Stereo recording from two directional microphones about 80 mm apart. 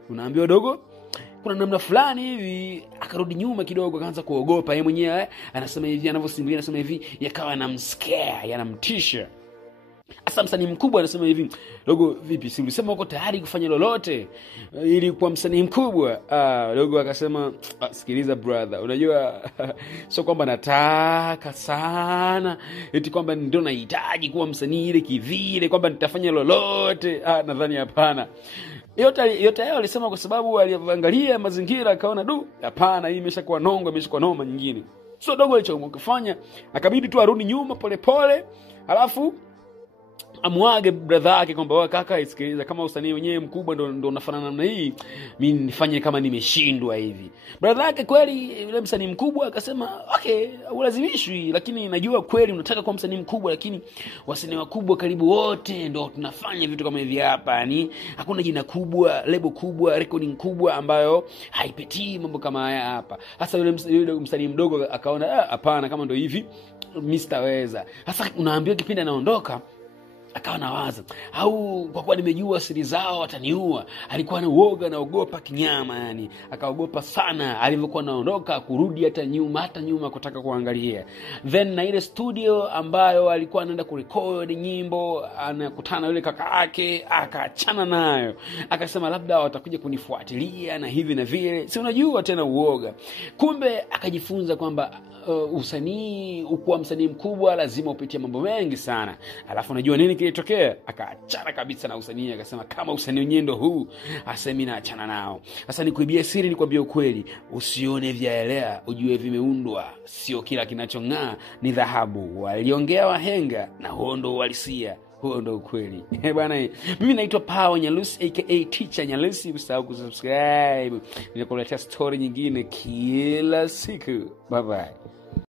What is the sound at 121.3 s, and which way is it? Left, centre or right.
Speech, centre.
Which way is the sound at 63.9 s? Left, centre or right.
Centre.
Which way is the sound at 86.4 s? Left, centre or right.
Left.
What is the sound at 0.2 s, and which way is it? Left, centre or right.
Speech, left.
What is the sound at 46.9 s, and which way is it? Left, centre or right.
A woman's voice, left.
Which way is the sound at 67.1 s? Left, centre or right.
Left.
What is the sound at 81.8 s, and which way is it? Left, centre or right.
A man's voice, centre.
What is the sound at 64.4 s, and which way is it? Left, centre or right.
Speech, centre.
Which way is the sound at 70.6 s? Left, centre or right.
Centre.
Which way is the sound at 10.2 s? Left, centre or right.
Left.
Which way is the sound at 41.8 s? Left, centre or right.
Left.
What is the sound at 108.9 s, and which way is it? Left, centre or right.
Speech, centre.